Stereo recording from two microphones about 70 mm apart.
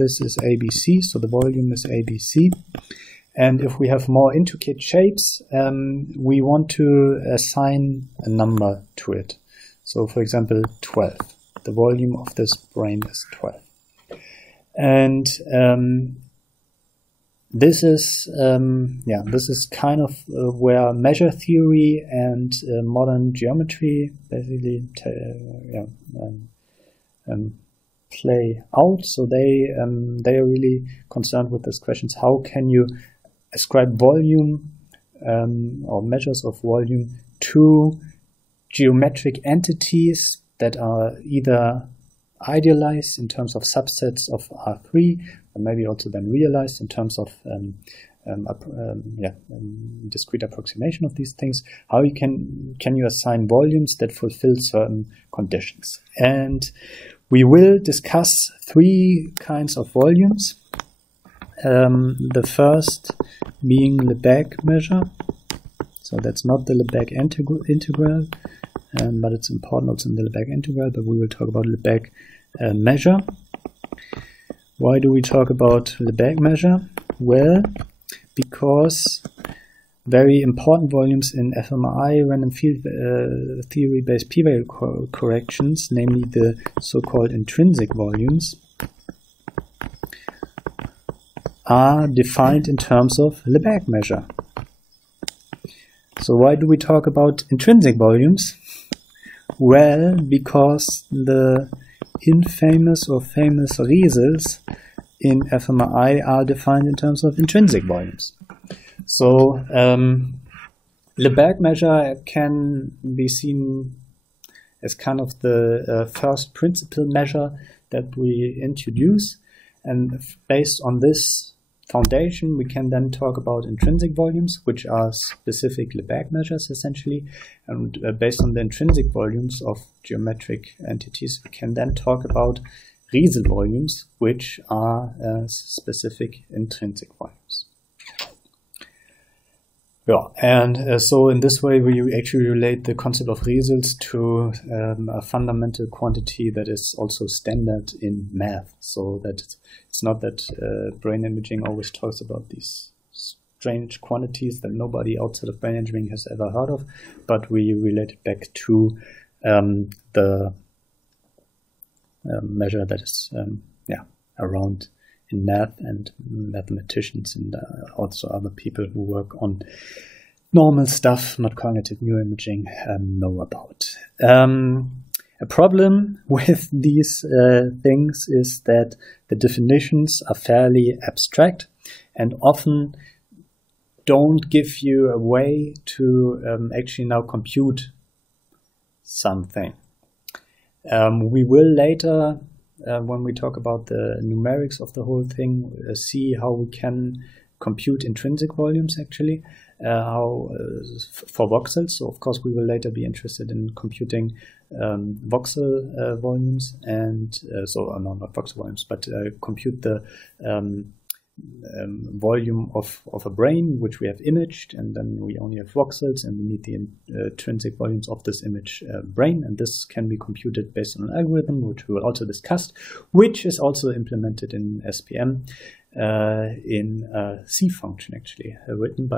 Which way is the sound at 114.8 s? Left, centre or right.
Centre.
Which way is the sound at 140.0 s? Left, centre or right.
Centre.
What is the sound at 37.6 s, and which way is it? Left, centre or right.
Speech, centre.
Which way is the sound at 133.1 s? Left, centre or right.
Centre.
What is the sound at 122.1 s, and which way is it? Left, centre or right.
Speech, centre.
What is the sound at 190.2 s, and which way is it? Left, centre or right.
Clicking, centre.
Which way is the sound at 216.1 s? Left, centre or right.
Centre.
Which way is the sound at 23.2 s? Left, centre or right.
Centre.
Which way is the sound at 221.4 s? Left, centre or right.
Centre.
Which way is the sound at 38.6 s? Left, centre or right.
Centre.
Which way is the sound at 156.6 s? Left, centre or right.
Left.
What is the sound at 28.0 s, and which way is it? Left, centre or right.
Speech, centre.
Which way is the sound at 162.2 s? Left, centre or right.
Centre.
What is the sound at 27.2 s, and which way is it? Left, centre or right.
Speech, centre.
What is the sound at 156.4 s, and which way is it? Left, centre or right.
Speech, centre.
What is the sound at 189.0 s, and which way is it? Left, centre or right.
Speech, centre.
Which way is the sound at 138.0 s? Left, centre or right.
Centre.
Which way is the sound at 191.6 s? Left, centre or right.
Centre.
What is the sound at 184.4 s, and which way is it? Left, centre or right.
Speech, centre.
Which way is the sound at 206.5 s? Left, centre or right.
Centre.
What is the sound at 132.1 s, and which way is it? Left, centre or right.
Speech, centre.